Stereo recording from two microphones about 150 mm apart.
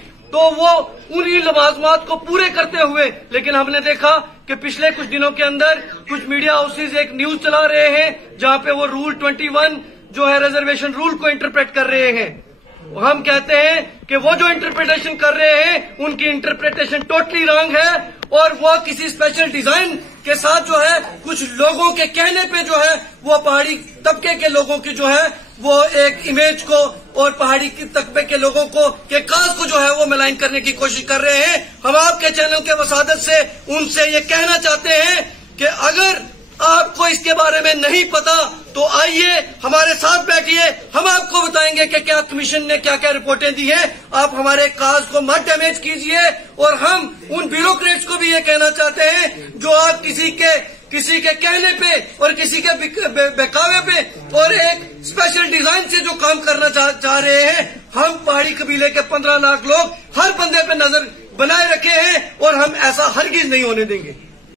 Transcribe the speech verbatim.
तो वो उन्हीं लवाजमात को पूरे करते हुए, लेकिन हमने देखा कि पिछले कुछ दिनों के अंदर कुछ मीडिया हाउसेज एक न्यूज चला रहे हैं जहां पे वो रूल इक्कीस जो है रिजर्वेशन रूल को इंटरप्रेट कर रहे हैं। हम कहते हैं कि वो जो इंटरप्रिटेशन कर रहे हैं उनकी इंटरप्रिटेशन टोटली रॉन्ग है और वो किसी स्पेशल डिजाइन के साथ जो है कुछ लोगों के कहने पे जो है वो पहाड़ी तबके के लोगों की जो है वो एक इमेज को और पहाड़ी के तबके के लोगों को के काज को जो है वो मिलाइन करने की कोशिश कर रहे हैं। हम आपके चैनल के वसादत से उनसे ये कहना चाहते हैं कि अगर आपको इसके बारे में नहीं पता तो आइए हमारे साथ बैठिए, हम आपको बताएंगे कि क्या कमीशन ने क्या क्या रिपोर्टें दी हैं। आप हमारे काज को मत डैमेज कीजिए। और हम उन ब्यूरोक्रेट्स को भी ये कहना चाहते हैं जो आप किसी के किसी के कहने पे और किसी के बहकावे पे और एक स्पेशल डिजाइन से जो काम करना चाह, चाह रहे हैं, हम पहाड़ी कबीले के पंद्रह लाख लोग हर बंदे पे नजर बनाए रखे हैं और हम ऐसा हरगिज नहीं होने देंगे।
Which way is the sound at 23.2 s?
20° right (ahead or behind).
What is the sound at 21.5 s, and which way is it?
A man's voice, centre (ahead or behind).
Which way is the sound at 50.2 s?
20° right (ahead or behind).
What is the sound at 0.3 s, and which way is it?
A man's voice, centre (ahead or behind).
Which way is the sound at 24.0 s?
Centre (ahead or behind).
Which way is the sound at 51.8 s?
25° right (ahead or behind).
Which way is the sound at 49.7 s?
Centre (ahead or behind).